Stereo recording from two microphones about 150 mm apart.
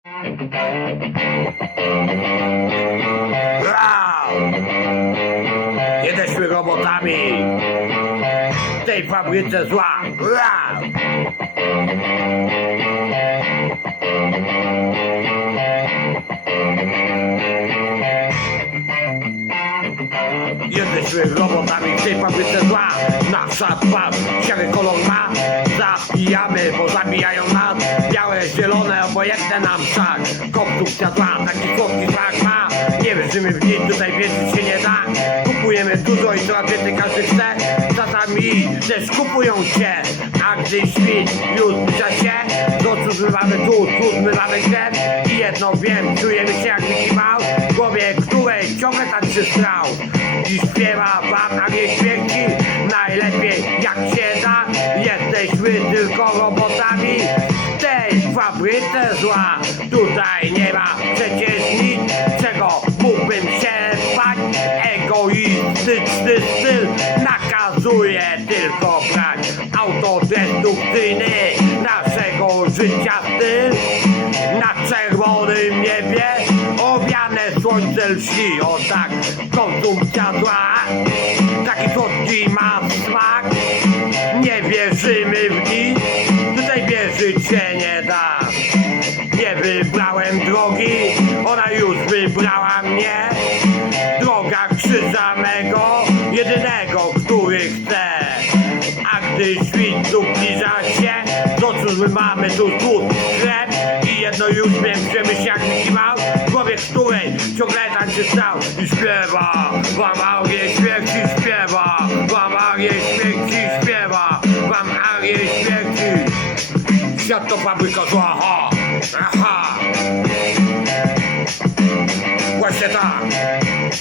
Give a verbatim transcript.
Jeden szły robotami w tej fabryce zła. Jesteśmy robotami w tej fabryce zła. Nasza twarz szary kolor ma. Zabijamy, bo zabijają nas. Białe, zielone, obojętne nam wszak. Konstrukcja zła, taki słodki strach ma. Nie wierzymy w nic, tutaj wierzyć się nie da. Kupujemy dużo i coraz więcej każdy chce. Czasami też kupują się. A gdy świt już zbliża się, z oczu zmywamy tłusd, tłusd zmywamy krew. I jedno wiem, czujemy się jak Mickey Mouse, w głowie której ciągle tańczy strał. I śpiewa wam na wieś śmierci, najlepiej jak się da. Jesteśmy tylko robotami w tej fabryce zła. Tutaj nie ma przecież nic, czego mógłbym się bać. Egoistyczny styl nakazuje tylko brać. Autodestruktywny naszego życia styl. Na czerwonym niebie owiane słońce lśni. O tak, konsumpcja zła, taki słodki ma smak. Nie wierzymy w nic, tutaj wierzyć się nie da. Nie wybrałem drogi, ona już wybrała mnie. Droga krzyża mego, jedynego, który chce. A gdy świt zbliża się, to cóż my mamy tu tłusty krew. I jedno już wiem, czujemy się jak Mickey Mouse, w głowie której ciągle tańczy stał. I śpiewa, wam arię śmierci śpiewa, wam arię śmierci śpiewa, wam arię śmierci. Świat to fabryka zła, aha, aha. Właśnie tak.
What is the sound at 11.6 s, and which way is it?
Music, 15° left (ahead or behind).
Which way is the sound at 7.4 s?
15° left (ahead or behind).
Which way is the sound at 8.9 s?
60° left (ahead or behind).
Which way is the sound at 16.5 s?
15° left (ahead or behind).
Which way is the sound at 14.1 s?
15° left (ahead or behind).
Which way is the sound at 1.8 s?
20° left (ahead or behind).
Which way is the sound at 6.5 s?
65° left (ahead or behind).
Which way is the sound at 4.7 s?
15° left (ahead or behind).